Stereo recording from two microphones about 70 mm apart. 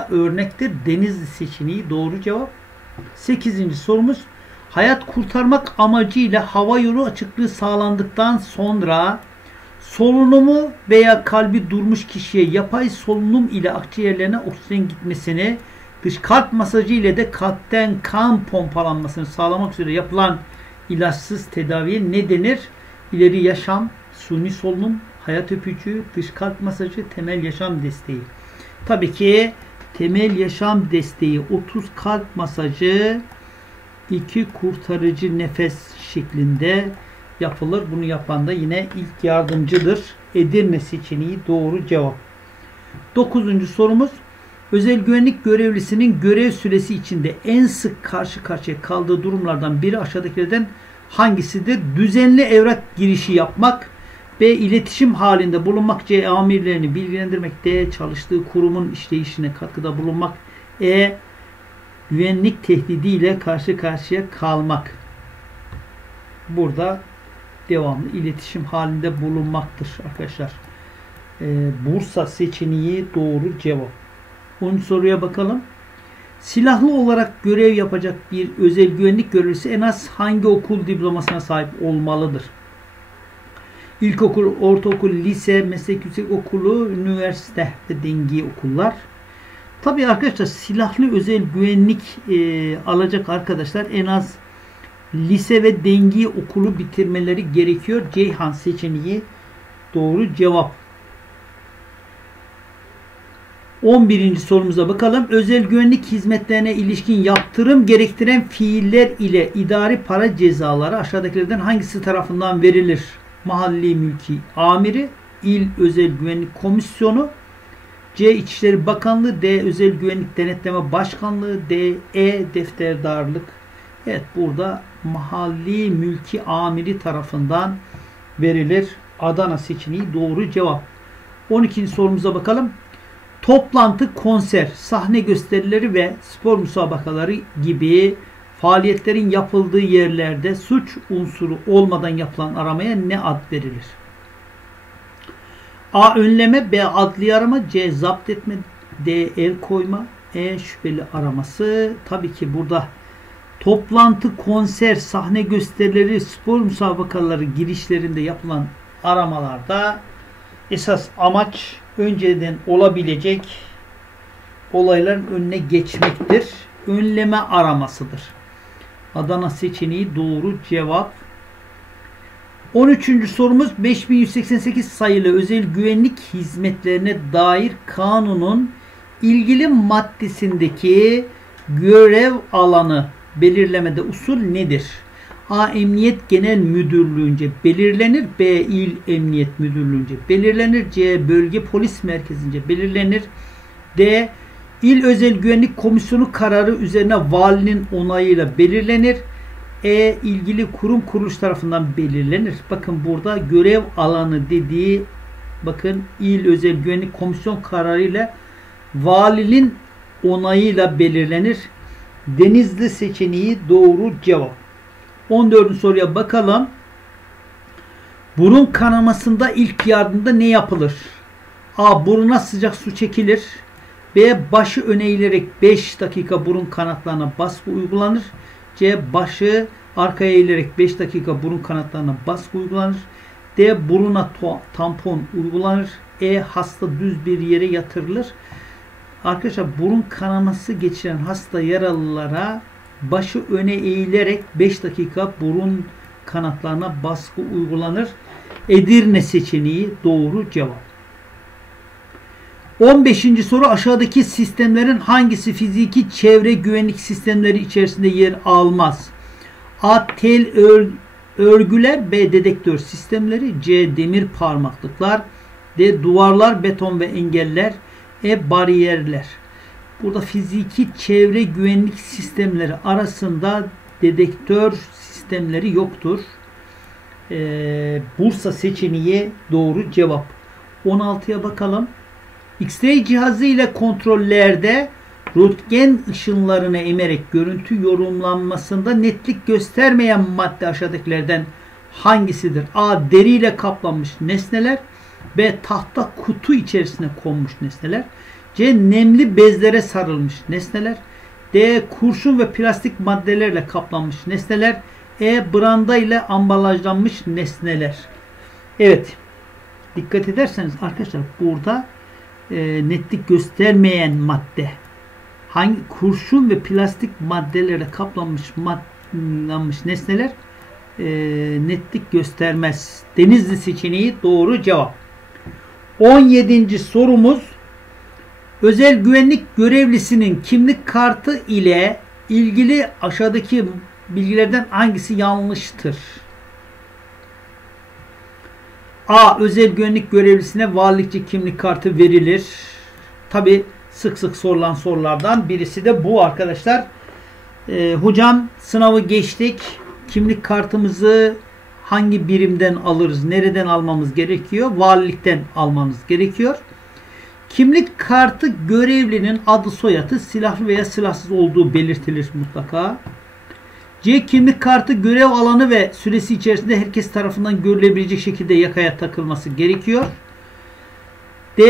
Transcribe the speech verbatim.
örnektir. Denizli seçeneği doğru cevap. sekizinci sorumuz. Hayat kurtarmak amacıyla hava yolu açıklığı sağlandıktan sonra solunumu veya kalbi durmuş kişiye yapay solunum ile akciğerlerine oksijen gitmesini, dış kalp masajı ile de kalpten kan pompalanmasını sağlamak üzere yapılan ilaçsız tedaviye ne denir? İleri yaşam, suni solunum, hayat öpücüğü, dış kalp masajı, temel yaşam desteği. Tabii ki temel yaşam desteği, otuz kalp masajı, iki kurtarıcı nefes şeklinde yapılır. Bunu yapan da yine ilk yardımcıdır. Edirne seçeneği doğru cevap. dokuzuncu sorumuz. Özel güvenlik görevlisinin görev süresi içinde en sık karşı karşıya kaldığı durumlardan biri aşağıdakilerden hangisidir? Düzenli evrak girişi yapmak, B. İletişim halinde bulunmak, C. Amirlerini bilgilendirmek, D. Çalıştığı kurumun işleyişine katkıda bulunmak, E. Güvenlik tehdidiyle karşı karşıya kalmak. Burada devamlı iletişim halinde bulunmaktır arkadaşlar. Ee, Bursa seçeneği doğru cevap. onuncu soruya bakalım. Silahlı olarak görev yapacak bir özel güvenlik görevlisi en az hangi okul diplomasına sahip olmalıdır? İlkokul, ortaokul, lise, meslek yüksekokulu, üniversite ve dengeli okullar. Tabii arkadaşlar silahlı özel güvenlik e, alacak arkadaşlar en az lise ve dengeli okulu bitirmeleri gerekiyor. Ceyhan seçeneği doğru cevap. on birinci sorumuza bakalım. Özel güvenlik hizmetlerine ilişkin yaptırım gerektiren fiiller ile idari para cezaları aşağıdakilerden hangisi tarafından verilir? Mahalli mülki amiri, İl Özel Güvenlik Komisyonu, C. İçişleri Bakanlığı, D. Özel Güvenlik Denetleme Başkanlığı, D. E. Defterdarlık. Evet, burada mahalli mülki amiri tarafından verilir. Adana seçeneği doğru cevap. on ikinci sorumuza bakalım. Toplantı, konser, sahne gösterileri ve spor müsabakaları gibi faaliyetlerin yapıldığı yerlerde suç unsuru olmadan yapılan aramaya ne ad verilir? A. Önleme, B. Adli arama, C. Zapt etme, D. El koyma, E. Şüpheli araması. Tabii ki burada toplantı, konser, sahne gösterileri, spor müsabakaları girişlerinde yapılan aramalarda esas amaç önceden olabilecek olayların önüne geçmektir. Önleme aramasıdır. Adana seçeneği doğru cevap. on üçüncü sorumuz beş bin yüz seksen sekiz sayılı özel güvenlik hizmetlerine dair kanunun ilgili maddesindeki görev alanı belirlemede usul nedir? A. Emniyet Genel Müdürlüğü'nce belirlenir. B. İl Emniyet Müdürlüğü'nce belirlenir. C. Bölge Polis Merkezi'nce belirlenir. D. İl Özel Güvenlik Komisyonu kararı üzerine valinin onayıyla belirlenir. E. İlgili kurum kuruluş tarafından belirlenir. Bakın burada görev alanı dediği, bakın İl Özel Güvenlik Komisyon kararıyla valinin onayıyla belirlenir. Denizli seçeneği doğru cevap. on dördüncü soruya bakalım. Burun kanamasında ilk yardımda ne yapılır? A. Buruna sıcak su çekilir. B. Başı öne eğilerek beş dakika burun kanatlarına baskı uygulanır. C. Başı arkaya eğilerek beş dakika burun kanatlarına baskı uygulanır. D. Buruna tampon uygulanır. E. Hasta düz bir yere yatırılır. Arkadaşlar burun kanaması geçiren hasta yaralılara başı öne eğilerek beş dakika burun kanatlarına baskı uygulanır. Edirne seçeneği doğru cevap. on beşinci soru aşağıdaki sistemlerin hangisi fiziki çevre güvenlik sistemleri içerisinde yer almaz? A. Tel ör, örgüler, B. Dedektör sistemleri, C. Demir parmaklıklar, D. Duvarlar, beton ve engeller, E. Bariyerler. Burada fiziki çevre güvenlik sistemleri arasında dedektör sistemleri yoktur. Ee, Bursa seçeneği doğru cevap. on altıya bakalım. X-ray cihazı ile kontrollerde röntgen ışınlarını emerek görüntü yorumlanmasında netlik göstermeyen madde aşağıdakilerden hangisidir? A. Deriyle kaplanmış nesneler, B. Tahta kutu içerisine konmuş nesneler, C. Nemli bezlere sarılmış nesneler, D. Kurşun ve plastik maddelerle kaplanmış nesneler, E. Branda ile ambalajlanmış nesneler. Evet. Dikkat ederseniz arkadaşlar burada e, netlik göstermeyen madde. Hangi kurşun ve plastik maddelerle kaplanmış maddelanmış nesneler e, netlik göstermez. Denizli seçeneği doğru cevap. on yedinci sorumuz özel güvenlik görevlisinin kimlik kartı ile ilgili aşağıdaki bilgilerden hangisi yanlıştır? A. Özel güvenlik görevlisine valilikçi kimlik kartı verilir. Tabi sık sık sorulan sorulardan birisi de bu arkadaşlar. Ee, hocam sınavı geçtik. Kimlik kartımızı hangi birimden alırız? Nereden almamız gerekiyor? Valilikten almamız gerekiyor. Kimlik kartı görevlinin adı, soyadı, silahlı veya silahsız olduğu belirtilir mutlaka. C. Kimlik kartı görev alanı ve süresi içerisinde herkes tarafından görülebilecek şekilde yakaya takılması gerekiyor.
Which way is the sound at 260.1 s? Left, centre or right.
Centre.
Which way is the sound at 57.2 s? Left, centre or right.
Centre.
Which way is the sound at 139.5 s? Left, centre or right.
Centre.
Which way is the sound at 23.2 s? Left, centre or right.
Centre.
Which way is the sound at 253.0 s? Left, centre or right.
Centre.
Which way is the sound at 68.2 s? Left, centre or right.
Centre.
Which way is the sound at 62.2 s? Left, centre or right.
Centre.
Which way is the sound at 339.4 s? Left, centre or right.
Centre.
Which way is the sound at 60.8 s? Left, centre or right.
Centre.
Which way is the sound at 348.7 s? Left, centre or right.
Centre.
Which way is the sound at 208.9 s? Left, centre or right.
Left.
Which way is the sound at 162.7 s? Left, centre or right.
Centre.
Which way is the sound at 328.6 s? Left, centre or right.
Centre.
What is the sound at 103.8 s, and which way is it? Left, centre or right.
Speech, centre.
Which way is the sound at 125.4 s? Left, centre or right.
Centre.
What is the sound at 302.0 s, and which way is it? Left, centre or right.
Speech, centre.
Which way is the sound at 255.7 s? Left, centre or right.
Centre.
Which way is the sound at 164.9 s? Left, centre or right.
Centre.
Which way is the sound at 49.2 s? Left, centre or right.
Centre.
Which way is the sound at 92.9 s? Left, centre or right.
Centre.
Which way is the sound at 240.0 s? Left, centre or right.
Centre.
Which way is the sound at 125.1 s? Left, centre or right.
Centre.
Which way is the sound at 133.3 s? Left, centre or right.
Centre.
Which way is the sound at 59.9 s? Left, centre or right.
Centre.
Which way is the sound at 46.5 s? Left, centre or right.
Centre.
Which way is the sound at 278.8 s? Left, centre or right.
Centre.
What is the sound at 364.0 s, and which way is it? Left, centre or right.
Speech, centre.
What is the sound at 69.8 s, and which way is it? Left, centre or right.
Speech, centre.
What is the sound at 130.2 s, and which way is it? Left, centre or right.
Speech, centre.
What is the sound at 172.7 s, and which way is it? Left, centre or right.
Speech, centre.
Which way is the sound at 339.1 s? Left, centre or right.
Centre.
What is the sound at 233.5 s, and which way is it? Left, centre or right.
Speech, centre.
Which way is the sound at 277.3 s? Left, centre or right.
Centre.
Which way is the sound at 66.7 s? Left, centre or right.
Centre.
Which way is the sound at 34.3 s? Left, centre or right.
Centre.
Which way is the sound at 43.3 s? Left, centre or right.
Centre.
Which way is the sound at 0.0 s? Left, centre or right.
Centre.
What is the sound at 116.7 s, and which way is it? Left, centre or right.
Speech, centre.